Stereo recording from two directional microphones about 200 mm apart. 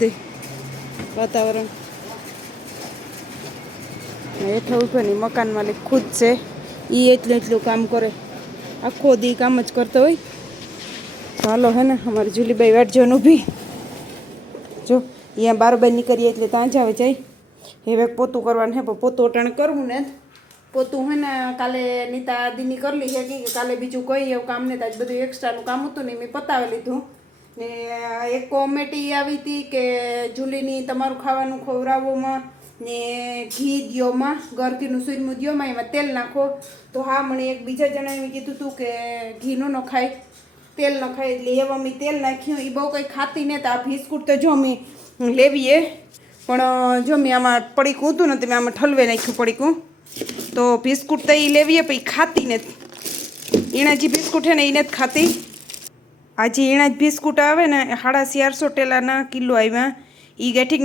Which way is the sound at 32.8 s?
10° right (ahead or behind).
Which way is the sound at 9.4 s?
25° right (ahead or behind).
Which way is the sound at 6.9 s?
25° right (ahead or behind).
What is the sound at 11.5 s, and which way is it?
A woman's voice, 15° right (ahead or behind).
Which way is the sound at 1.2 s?
25° left (ahead or behind).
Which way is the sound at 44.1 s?
30° right (ahead or behind).